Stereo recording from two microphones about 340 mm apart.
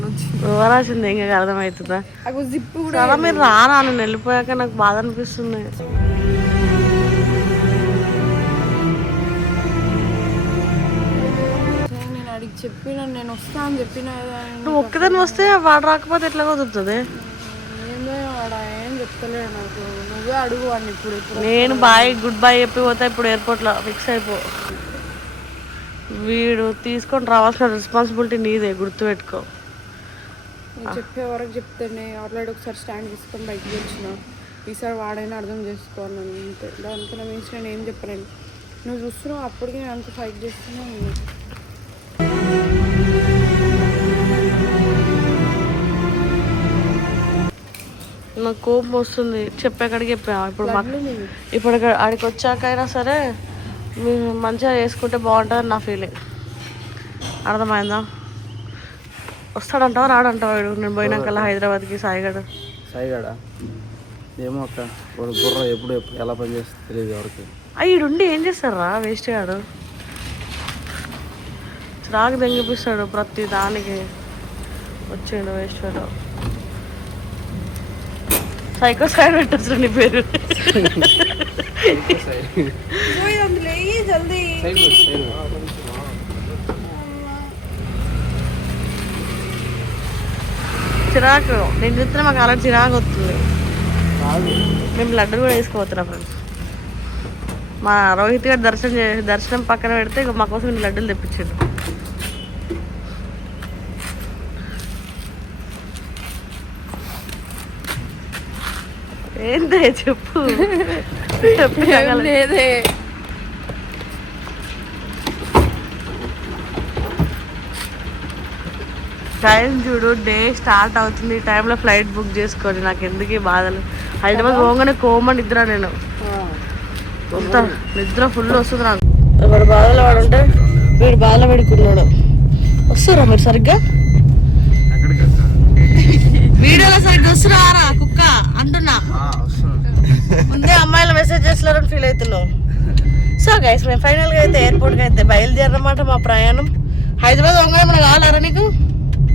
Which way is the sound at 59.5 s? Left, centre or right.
Centre.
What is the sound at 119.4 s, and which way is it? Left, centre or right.
Speech, centre.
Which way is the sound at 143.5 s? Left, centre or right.
Centre.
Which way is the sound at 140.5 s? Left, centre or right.
Left.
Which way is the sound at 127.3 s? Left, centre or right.
Centre.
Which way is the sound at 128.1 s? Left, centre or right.
Centre.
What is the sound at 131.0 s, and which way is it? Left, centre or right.
A man's voice, left.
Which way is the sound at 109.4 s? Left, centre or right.
Centre.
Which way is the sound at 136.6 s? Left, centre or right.
Left.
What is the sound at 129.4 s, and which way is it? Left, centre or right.
Speech, centre.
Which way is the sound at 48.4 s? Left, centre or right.
Centre.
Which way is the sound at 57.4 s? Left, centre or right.
Centre.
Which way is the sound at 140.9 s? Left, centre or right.
Centre.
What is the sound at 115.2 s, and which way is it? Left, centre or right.
Vehicle, centre.